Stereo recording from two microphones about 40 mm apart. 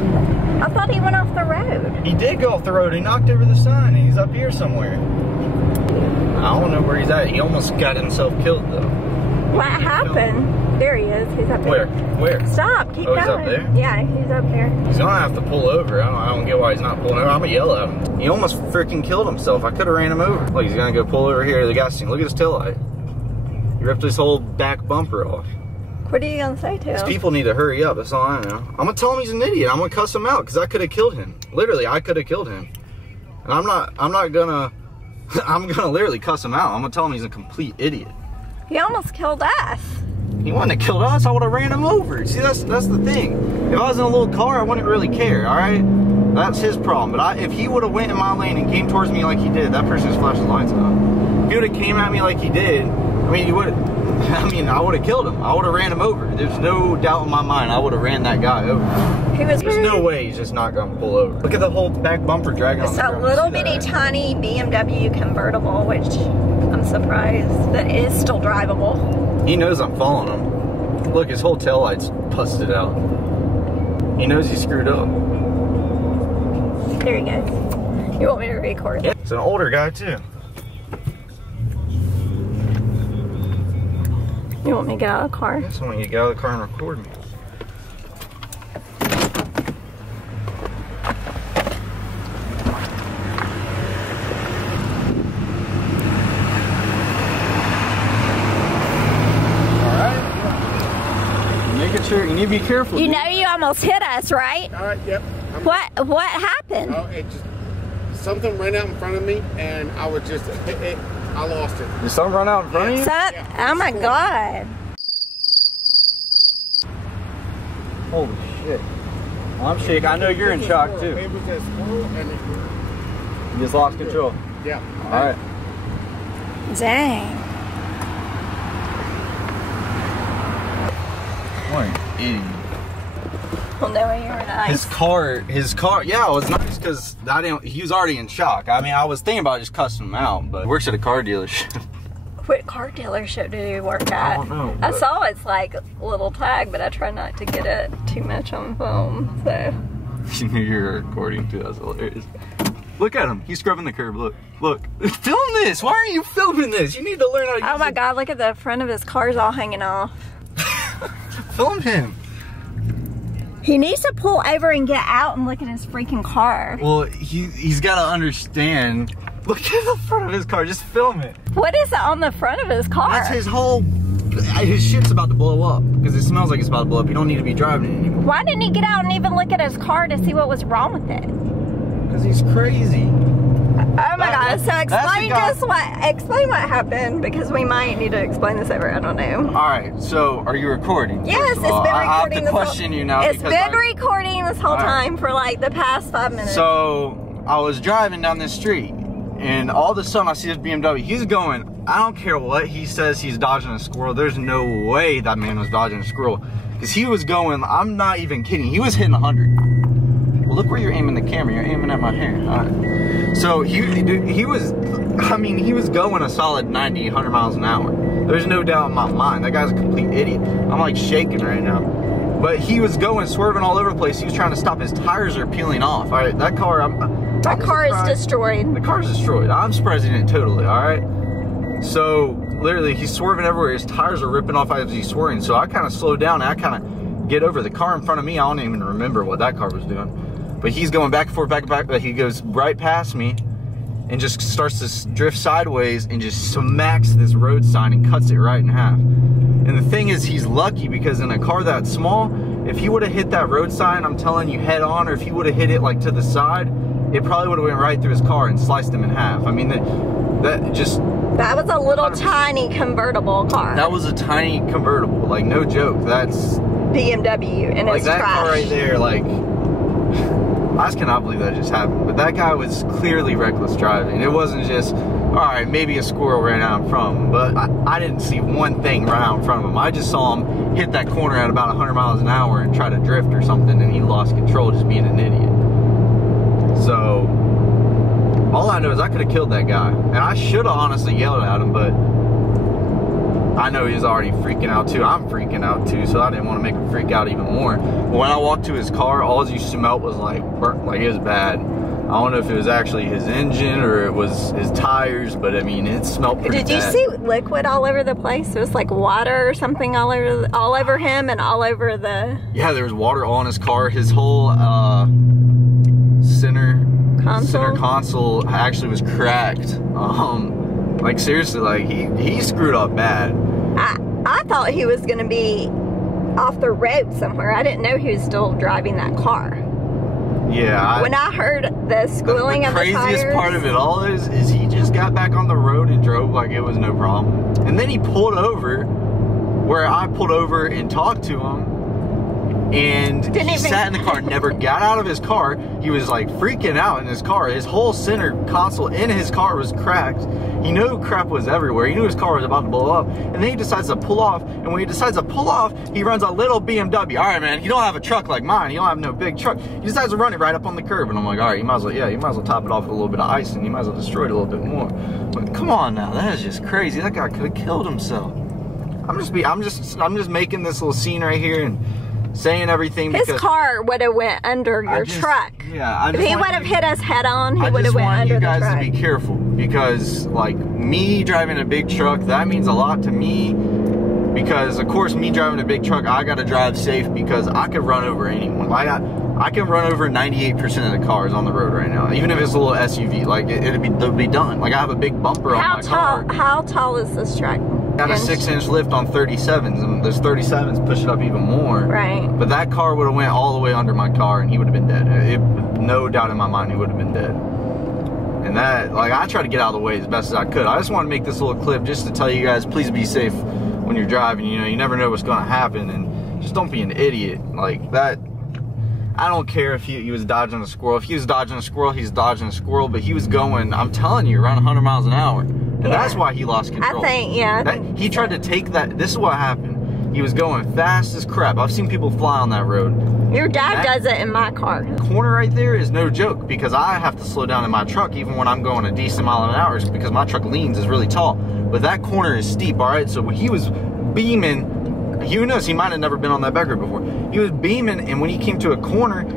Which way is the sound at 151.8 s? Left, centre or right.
Centre.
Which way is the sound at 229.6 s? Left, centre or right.
Centre.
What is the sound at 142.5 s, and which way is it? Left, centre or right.
Speech, centre.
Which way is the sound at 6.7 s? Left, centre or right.
Right.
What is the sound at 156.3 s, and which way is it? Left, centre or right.
Speech, right.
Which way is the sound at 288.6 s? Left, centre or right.
Centre.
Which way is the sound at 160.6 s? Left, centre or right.
Right.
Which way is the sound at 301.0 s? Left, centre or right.
Centre.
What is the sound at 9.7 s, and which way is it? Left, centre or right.
Speech, right.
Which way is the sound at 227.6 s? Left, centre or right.
Centre.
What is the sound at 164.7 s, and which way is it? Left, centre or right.
A woman's voice, left.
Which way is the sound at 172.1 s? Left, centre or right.
Right.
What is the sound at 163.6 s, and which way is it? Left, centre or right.
A woman's voice, left.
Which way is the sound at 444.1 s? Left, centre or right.
Centre.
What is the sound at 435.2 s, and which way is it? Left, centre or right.
Speech, centre.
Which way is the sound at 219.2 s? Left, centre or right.
Centre.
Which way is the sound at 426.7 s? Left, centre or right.
Centre.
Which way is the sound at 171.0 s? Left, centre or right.
Centre.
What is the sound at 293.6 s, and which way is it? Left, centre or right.
Speech, centre.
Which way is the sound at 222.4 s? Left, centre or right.
Centre.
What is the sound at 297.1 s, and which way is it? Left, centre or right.
Speech, centre.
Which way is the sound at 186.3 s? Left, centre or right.
Centre.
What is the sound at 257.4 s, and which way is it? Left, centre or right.
Speech, centre.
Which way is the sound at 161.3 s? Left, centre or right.
Right.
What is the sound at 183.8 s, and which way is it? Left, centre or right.
Speech, centre.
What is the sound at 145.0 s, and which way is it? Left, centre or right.
Speech, centre.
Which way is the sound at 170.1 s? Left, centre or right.
Left.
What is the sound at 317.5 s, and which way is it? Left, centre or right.
Speech, centre.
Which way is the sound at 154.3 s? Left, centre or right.
Centre.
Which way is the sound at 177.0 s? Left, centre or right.
Left.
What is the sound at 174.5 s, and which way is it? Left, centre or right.
Speech, left.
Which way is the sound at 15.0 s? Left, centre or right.
Right.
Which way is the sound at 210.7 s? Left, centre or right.
Centre.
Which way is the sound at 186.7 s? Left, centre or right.
Centre.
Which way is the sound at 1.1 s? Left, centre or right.
Right.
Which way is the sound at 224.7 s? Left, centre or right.
Left.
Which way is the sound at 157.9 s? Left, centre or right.
Centre.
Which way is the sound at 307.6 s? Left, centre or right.
Centre.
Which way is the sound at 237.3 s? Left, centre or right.
Centre.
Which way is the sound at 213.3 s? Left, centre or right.
Centre.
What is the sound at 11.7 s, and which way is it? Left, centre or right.
Speech, right.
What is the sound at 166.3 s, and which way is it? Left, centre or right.
Speech, left.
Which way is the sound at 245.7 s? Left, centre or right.
Centre.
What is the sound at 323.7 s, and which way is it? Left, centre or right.
Speech, centre.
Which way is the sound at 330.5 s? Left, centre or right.
Centre.